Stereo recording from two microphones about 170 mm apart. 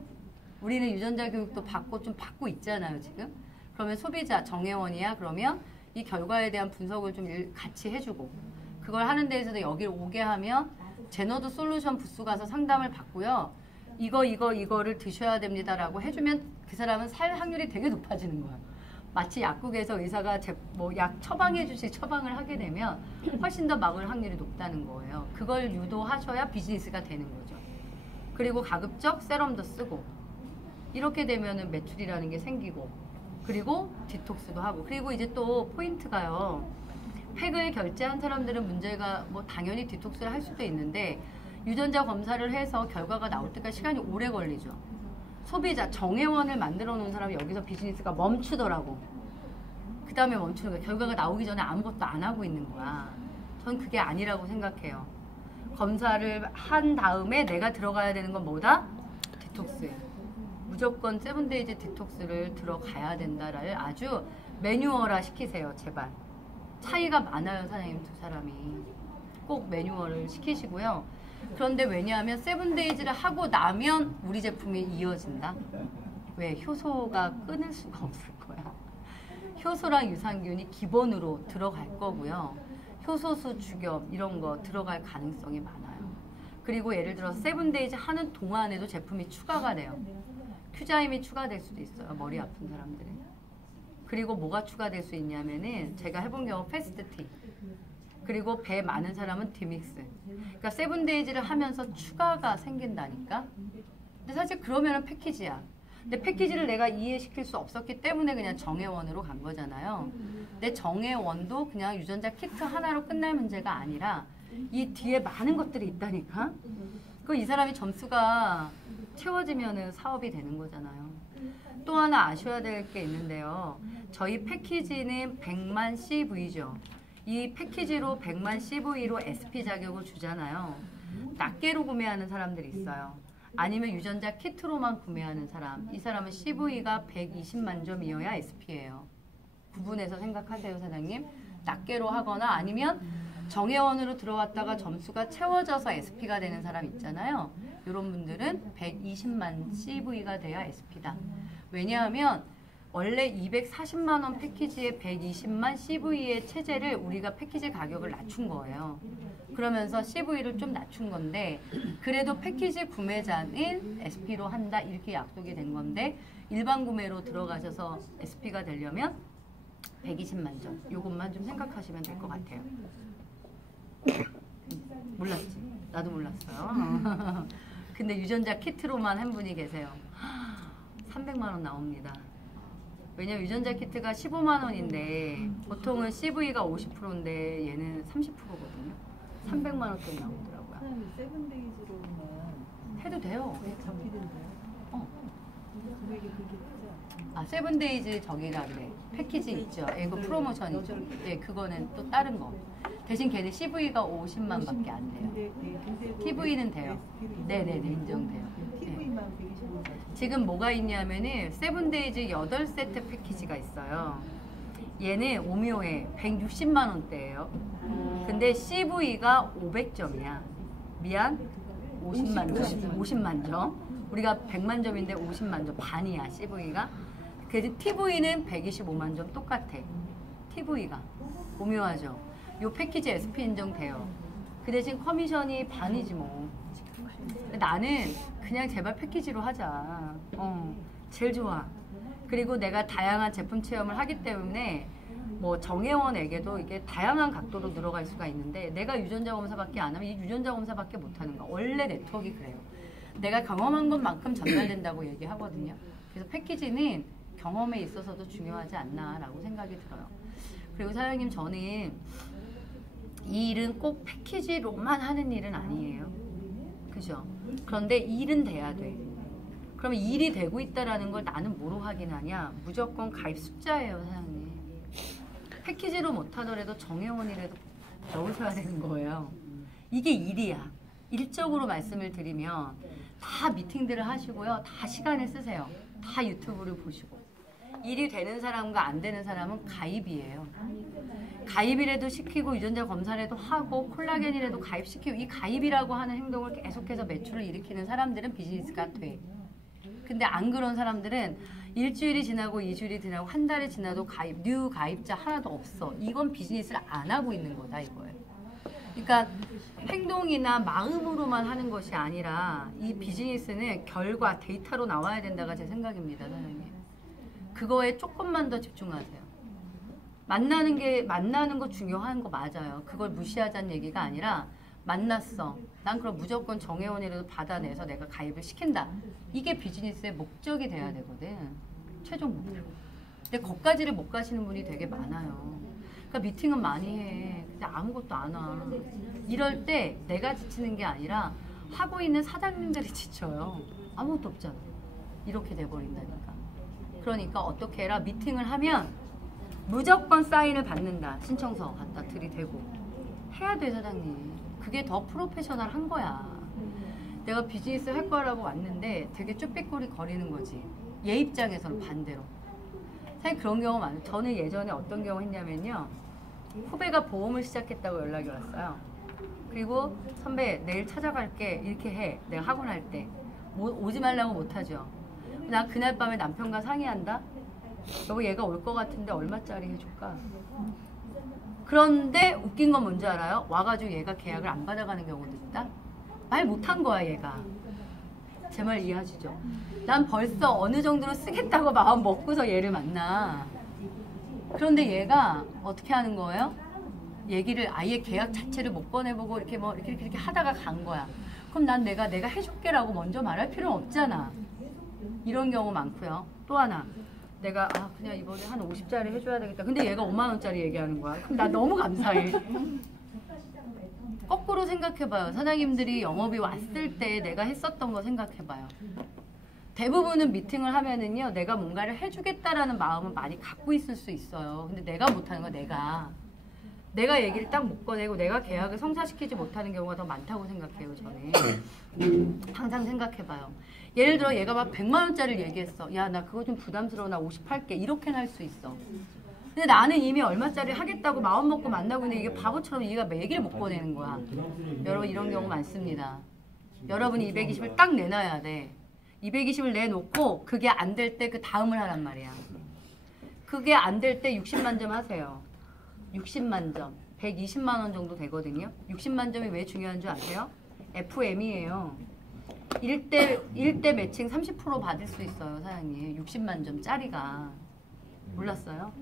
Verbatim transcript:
우리는 유전자 교육도 받고 좀 받고 있잖아요, 지금. 그러면 소비자, 정혜원이야. 그러면 이 결과에 대한 분석을 좀 같이 해주고 그걸 하는 데에서도 여기를 오게 하면 제너드 솔루션 부스 가서 상담을 받고요. 이거 이거 이거를 드셔야 됩니다라고 해주면 그 사람은 살 확률이 되게 높아지는 거예요. 마치 약국에서 의사가 뭐 약 처방해 주시 처방을 하게 되면 훨씬 더 막을 확률이 높다는 거예요. 그걸 유도하셔야 비즈니스가 되는 거죠. 그리고 가급적 세럼도 쓰고 이렇게 되면은 매출이라는 게 생기고 그리고 디톡스도 하고 그리고 이제 또 포인트가요. 팩을 결제한 사람들은 문제가 뭐 당연히 디톡스를 할 수도 있는데 유전자 검사를 해서 결과가 나올 때까지 시간이 오래 걸리죠. 소비자 정혜원을 만들어 놓은 사람이 여기서 비즈니스가 멈추더라고. 그 다음에 멈추는 거야. 결과가 나오기 전에 아무것도 안 하고 있는 거야. 전 그게 아니라고 생각해요. 검사를 한 다음에 내가 들어가야 되는 건 뭐다? 디톡스예요. 무조건 세븐데이즈 디톡스를 들어가야 된다를 아주 매뉴얼화 시키세요. 제발. 차이가 많아요. 사장님 두 사람이. 꼭 매뉴얼을 시키시고요. 그런데 왜냐하면 세븐데이즈를 하고 나면 우리 제품이 이어진다. 왜? 효소가 끊을 수가 없을 거야. 효소랑 유산균이 기본으로 들어갈 거고요. 효소수 죽염 이런 거 들어갈 가능성이 많아요. 그리고 예를 들어서 세븐데이즈 하는 동안에도 제품이 추가가 돼요. 큐자임이 추가될 수도 있어요. 머리 아픈 사람들은. 그리고 뭐가 추가될 수 있냐면은 제가 해본 경우 패스트티 그리고 배 많은 사람은 디믹스. 그러니까 세븐데이즈를 하면서 추가가 생긴다니까. 근데 사실 그러면은 패키지야. 근데 패키지를 내가 이해시킬 수 없었기 때문에 그냥 정혜원으로 간 거잖아요. 근데 정혜원도 그냥 유전자 키트 하나로 끝날 문제가 아니라 이 뒤에 많은 것들이 있다니까. 그 이 사람이 점수가 채워지면은 사업이 되는 거잖아요. 또 하나 아셔야 될 게 있는데요. 저희 패키지는 백만 씨브이죠. 이 패키지로 백만 씨브이로 에스피 자격을 주잖아요. 낱개로 구매하는 사람들이 있어요. 아니면 유전자 키트로만 구매하는 사람. 이 사람은 씨브이가 백이십만 점이어야 에스피예요. 구분해서 생각하세요, 사장님. 낱개로 하거나 아니면 정혜원으로 들어왔다가 점수가 채워져서 에스피가 되는 사람 있잖아요. 이런 분들은 백이십만 씨브이가 돼야 에스피다. 왜냐하면 원래 이백사십만 원 패키지에 백이십만 씨브이의 체제를 우리가 패키지 가격을 낮춘 거예요. 그러면서 씨브이를 좀 낮춘 건데 그래도 패키지 구매자는 에스피로 한다 이렇게 약속이 된 건데 일반 구매로 들어가셔서 에스피가 되려면 백이십만 점. 요것만 좀 생각하시면 될 것 같아요. 몰랐지? 나도 몰랐어요. 근데 유전자 키트로만 한 분이 계세요. 삼백만 원 나옵니다. 왜냐면 유전자 키트가 십오만 원인데 보통은 씨브이가 오십 퍼센트인데 얘는 삼십 퍼센트거든요. 삼백만 원짜리 나오더라고요. 세븐데이즈로는 해도 돼요. 왜 잡히던데요? 어. 금액이 그게 크죠? 아, 세븐데이즈 저기라 그래. 패키지 있죠. 이거 프로모션이죠. 네, 그거는 또 다른 거. 대신 걔는 씨브이가 오십만 밖에 안 돼요. 티브이는 돼요. 네네네, 인정돼요. 네. 지금 뭐가 있냐면은 세븐데이즈 여덟 세트 패키지가 있어요. 얘는 오묘해. 백육십만 원대예요. 근데 씨브이가 오백 점이야. 미안. 오십만 점. 오십만 점. 우리가 백만 점인데 오십만 점. 반이야, 씨브이가. 그래서 티브이는 백이십오만 점 똑같아. 티브이가. 오묘하죠. 요 패키지 에스피 인정돼요. 그 대신 커미션이 반이지 뭐. 나는 그냥 제발 패키지로 하자. 어, 제일 좋아. 그리고 내가 다양한 제품 체험을 하기 때문에 뭐 정혜원에게도 이게 다양한 각도로 들어갈 수가 있는데 내가 유전자 검사밖에 안 하면 이 유전자 검사밖에 못하는 거야. 원래 네트워크가 그래요. 내가 경험한 것만큼 전달된다고 얘기하거든요. 그래서 패키지는 경험에 있어서도 중요하지 않나라고 생각이 들어요. 그리고 사장님, 저는 이 일은 꼭 패키지로만 하는 일은 아니에요. 그죠? 그런데 일은 돼야 돼. 그러면 일이 되고 있다라는 걸 나는 뭐로 확인하냐? 무조건 가입 숫자예요, 사장님. 패키지로 못하더라도 정회원이라도 넣으셔야 되는 거예요. 이게 일이야. 일적으로 말씀을 드리면 다 미팅들을 하시고요. 다 시간을 쓰세요. 다 유튜브를 보시고. 일이 되는 사람과 안 되는 사람은 가입이에요. 가입이라도 시키고 유전자 검사라도 하고 콜라겐이라도 가입시키고, 이 가입이라고 하는 행동을 계속해서 매출을 일으키는 사람들은 비즈니스가 돼. 근데 안 그런 사람들은 일주일이 지나고 이주일이 지나고 한 달이 지나도 가입, 뉴 가입자 하나도 없어. 이건 비즈니스를 안 하고 있는 거다 이거예요. 그러니까 행동이나 마음으로만 하는 것이 아니라 이 비즈니스는 결과, 데이터로 나와야 된다가 제 생각입니다, 사장님. 그거에 조금만 더 집중하세요. 만나는 게, 만나는 거 중요한 거 맞아요. 그걸 무시하자는 얘기가 아니라 만났어. 난 그럼 무조건 정회원이라도 받아내서 내가 가입을 시킨다. 이게 비즈니스의 목적이 돼야 되거든. 최종 목표. 근데 거기까지를 못 가시는 분이 되게 많아요. 그러니까 미팅은 많이 해. 근데 아무것도 안 와. 이럴 때 내가 지치는 게 아니라 하고 있는 사장님들이 지쳐요. 아무것도 없잖아. 이렇게 돼버린다니까. 그러니까 어떻게 해라. 미팅을 하면 무조건 사인을 받는다. 신청서 갖다 들이대고. 해야 돼, 사장님. 그게 더 프로페셔널한 거야. 내가 비즈니스 할 거라고 왔는데 되게 쭈삣꼬리 거리는 거지. 얘 입장에서는 반대로. 사실 그런 경우 많아요. 저는 예전에 어떤 경우 했냐면요. 후배가 보험을 시작했다고 연락이 왔어요. 그리고 선배 내일 찾아갈게 이렇게 해. 내가 학원 할 때. 뭐, 오지 말라고 못하죠. 나 그날 밤에 남편과 상의한다. 여보 얘가 올 것 같은데 얼마짜리 해줄까? 그런데 웃긴 건 뭔지 알아요? 와가지고 얘가 계약을 안 받아가는 경우도 있다? 말 못한 거야 얘가. 제 말 이해하시죠? 난 벌써 어느 정도로 쓰겠다고 마음 먹고서 얘를 만나. 그런데 얘가 어떻게 하는 거예요? 얘기를 아예 계약 자체를 못 꺼내보고 이렇게 뭐 이렇게 이렇게 하다가 간 거야. 그럼 난 내가 내가 해줄게라고 먼저 말할 필요는 없잖아. 이런 경우 많고요. 또 하나. 내가 아 그냥 이번에 한 오십짜리 해줘야 되겠다. 근데 얘가 오만 원짜리 얘기하는 거야. 그럼 나 너무 감사해. 거꾸로 생각해봐요. 사장님들이 영업이 왔을 때 내가 했었던 거 생각해봐요. 대부분은 미팅을 하면은요. 내가 뭔가를 해주겠다라는 마음은 많이 갖고 있을 수 있어요. 근데 내가 못하는 거 내가. 내가 얘기를 딱 못 꺼내고 내가 계약을 성사시키지 못하는 경우가 더 많다고 생각해요. 저는. 항상 생각해봐요. 예를 들어 얘가 막 백만 원짜리를 얘기했어. 야 나 그거 좀 부담스러워. 나 오십 할게. 이렇게는 할 수 있어. 근데 나는 이미 얼마짜리 하겠다고 마음 먹고 만나고 있는데 이게 바보처럼 얘가 얘기를 못 꺼내는 거야. 여러분 이런 경우 많습니다. 여러분이 이백이십을 딱 내놔야 돼. 이백이십을 내놓고 그게 안 될 때 그 다음을 하란 말이야. 그게 안 될 때 육십만 점 하세요. 육십만 점. 백이십만 원 정도 되거든요. 육십만 점이 왜 중요한 줄 아세요? 에프엠이에요. 일 대, 일 대 매칭 삼십 퍼센트 받을 수 있어요, 사장님. 육십만 점짜리가. 몰랐어요?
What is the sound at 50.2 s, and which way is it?
A woman's voice, centre (ahead or behind).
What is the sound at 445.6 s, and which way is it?
A woman's voice, centre (ahead or behind).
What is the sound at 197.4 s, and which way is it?
A woman's voice, centre (ahead or behind).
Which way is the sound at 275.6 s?
Centre (ahead or behind).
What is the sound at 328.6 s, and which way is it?
A woman's voice, centre (ahead or behind).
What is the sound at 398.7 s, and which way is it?
A woman's voice, centre (ahead or behind).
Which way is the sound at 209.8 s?
Centre (ahead or behind).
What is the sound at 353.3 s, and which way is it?
A woman's voice, centre (ahead or behind).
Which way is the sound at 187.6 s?
Centre (ahead or behind).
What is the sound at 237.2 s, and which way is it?
A woman's voice, centre (ahead or behind).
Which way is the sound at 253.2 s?
Centre (ahead or behind).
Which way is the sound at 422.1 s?
Centre (ahead or behind).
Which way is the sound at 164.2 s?
Centre (ahead or behind).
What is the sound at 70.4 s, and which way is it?
A woman's voice, centre (ahead or behind).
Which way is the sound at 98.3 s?
Centre (ahead or behind).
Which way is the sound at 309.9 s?
Centre (ahead or behind).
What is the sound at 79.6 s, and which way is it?
A woman's voice, centre (ahead or behind).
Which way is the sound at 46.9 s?
5° left (ahead or behind).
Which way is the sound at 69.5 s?
Centre (ahead or behind).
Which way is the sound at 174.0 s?
40° right (ahead or behind).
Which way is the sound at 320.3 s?
Centre (ahead or behind).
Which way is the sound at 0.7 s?
Centre (ahead or behind).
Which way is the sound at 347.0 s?
Centre (ahead or behind).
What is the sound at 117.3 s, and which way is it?
A woman's voice, centre (ahead or behind).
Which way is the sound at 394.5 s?
Centre (ahead or behind).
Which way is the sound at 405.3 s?
5° right (ahead or behind).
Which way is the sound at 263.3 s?
Centre (ahead or behind).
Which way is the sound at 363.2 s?
Centre (ahead or behind).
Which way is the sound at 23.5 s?
Centre (ahead or behind).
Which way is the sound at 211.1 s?
Centre (ahead or behind).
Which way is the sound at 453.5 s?
Centre (ahead or behind).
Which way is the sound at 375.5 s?
Centre (ahead or behind).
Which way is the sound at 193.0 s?
Centre (ahead or behind).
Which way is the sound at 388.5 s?
Centre (ahead or behind).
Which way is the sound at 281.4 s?
Centre (ahead or behind).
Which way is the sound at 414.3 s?
Centre (ahead or behind).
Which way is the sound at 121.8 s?
Centre (ahead or behind).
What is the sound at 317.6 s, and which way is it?
A woman's voice, centre (ahead or behind).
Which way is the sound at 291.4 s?
Centre (ahead or behind).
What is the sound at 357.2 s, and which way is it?
A woman's voice, centre (ahead or behind).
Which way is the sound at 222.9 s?
Centre (ahead or behind).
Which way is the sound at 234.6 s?
Centre (ahead or behind).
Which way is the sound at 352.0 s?
Centre (ahead or behind).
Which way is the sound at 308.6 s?
Centre (ahead or behind).